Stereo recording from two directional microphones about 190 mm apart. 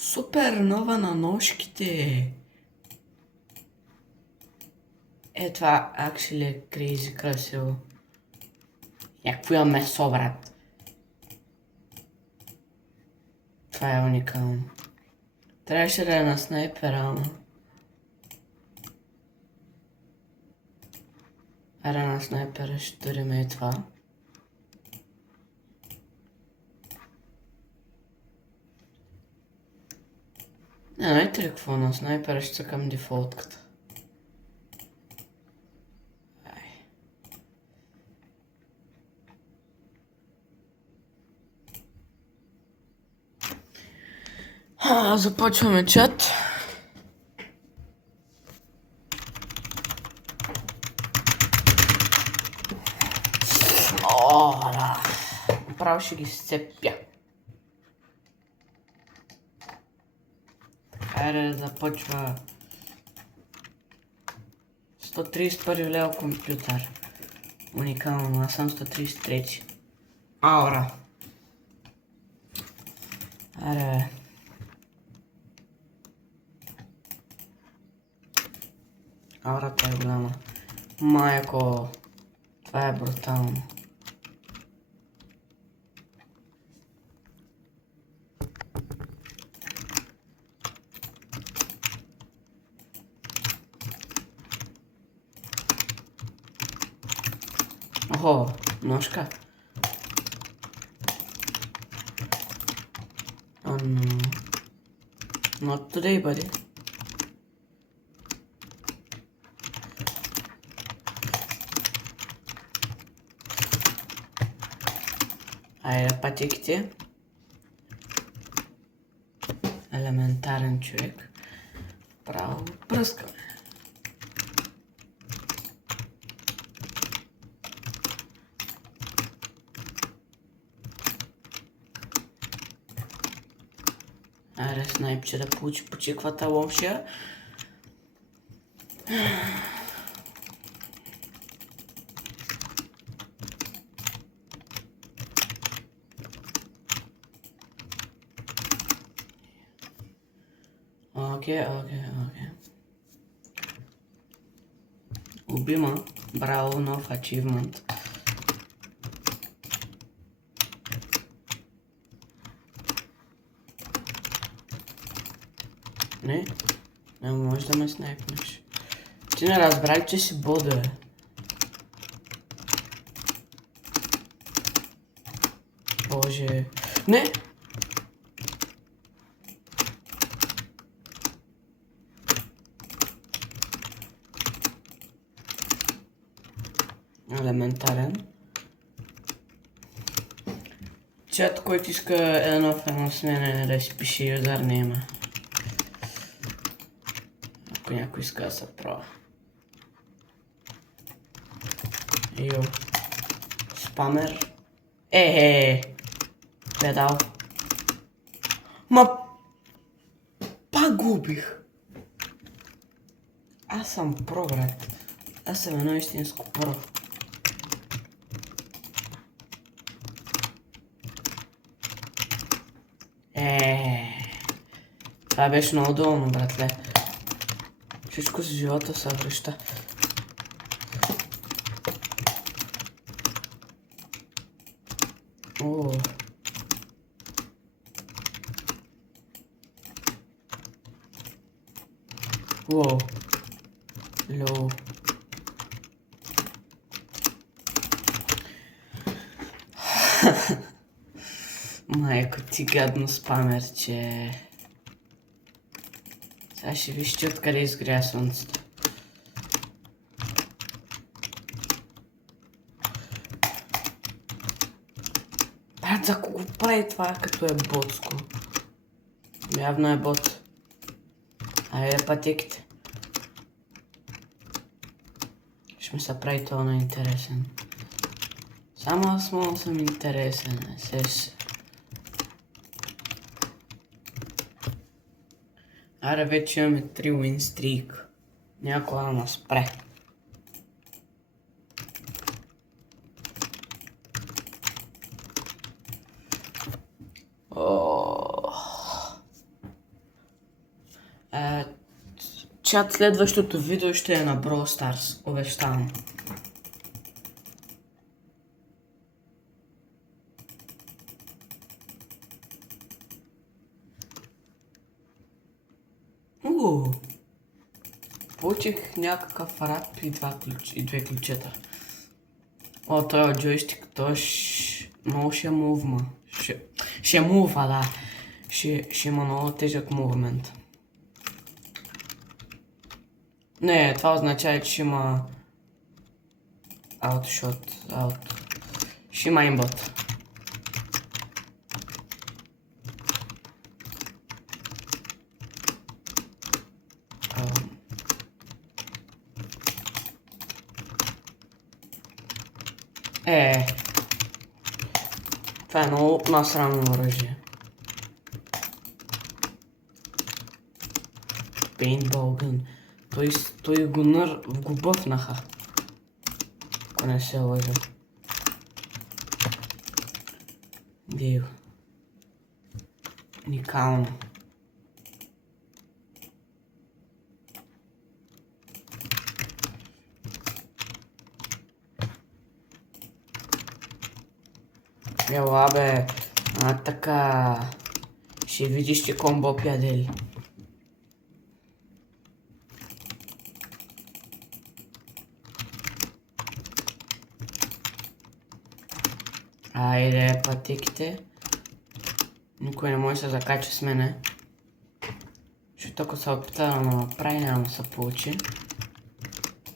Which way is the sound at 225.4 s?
30° right (ahead or behind).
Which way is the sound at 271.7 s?
35° right (ahead or behind).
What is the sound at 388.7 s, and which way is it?
Speech, 30° right (ahead or behind).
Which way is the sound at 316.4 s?
40° right (ahead or behind).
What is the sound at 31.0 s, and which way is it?
Speech, 35° right (ahead or behind).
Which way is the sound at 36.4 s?
30° right (ahead or behind).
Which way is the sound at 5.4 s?
35° right (ahead or behind).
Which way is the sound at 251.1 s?
45° right (ahead or behind).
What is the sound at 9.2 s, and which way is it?
Speech, 35° right (ahead or behind).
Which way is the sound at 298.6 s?
20° right (ahead or behind).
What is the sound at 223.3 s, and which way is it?
Mantra, 30° right (ahead or behind).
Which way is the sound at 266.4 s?
35° right (ahead or behind).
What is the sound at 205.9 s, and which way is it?
Typing, 40° left (ahead or behind).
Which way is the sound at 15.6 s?
35° right (ahead or behind).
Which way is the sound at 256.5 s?
35° right (ahead or behind).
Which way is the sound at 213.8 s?
35° right (ahead or behind).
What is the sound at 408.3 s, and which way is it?
Typing, 35° left (ahead or behind).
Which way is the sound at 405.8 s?
35° right (ahead or behind).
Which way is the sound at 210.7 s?
35° right (ahead or behind).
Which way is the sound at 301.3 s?
40° right (ahead or behind).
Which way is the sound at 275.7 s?
35° right (ahead or behind).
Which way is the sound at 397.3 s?
40° left (ahead or behind).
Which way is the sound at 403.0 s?
35° right (ahead or behind).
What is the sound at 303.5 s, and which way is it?
Speech, 35° right (ahead or behind).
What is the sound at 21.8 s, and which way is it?
Speech, 35° right (ahead or behind).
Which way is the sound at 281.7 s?
35° left (ahead or behind).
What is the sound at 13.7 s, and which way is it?
Speech, 35° right (ahead or behind).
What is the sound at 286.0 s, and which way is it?
Speech, 35° right (ahead or behind).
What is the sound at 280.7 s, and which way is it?
Speech, 35° right (ahead or behind).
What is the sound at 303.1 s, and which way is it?
Speech, 15° right (ahead or behind).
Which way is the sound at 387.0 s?
30° right (ahead or behind).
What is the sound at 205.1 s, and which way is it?
Speech, 35° right (ahead or behind).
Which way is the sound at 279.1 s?
35° right (ahead or behind).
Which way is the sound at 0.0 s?
35° right (ahead or behind).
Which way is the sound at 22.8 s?
35° right (ahead or behind).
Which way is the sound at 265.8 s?
35° right (ahead or behind).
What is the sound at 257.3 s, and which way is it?
Speech, 35° right (ahead or behind).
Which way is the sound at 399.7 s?
35° right (ahead or behind).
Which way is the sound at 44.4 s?
30° right (ahead or behind).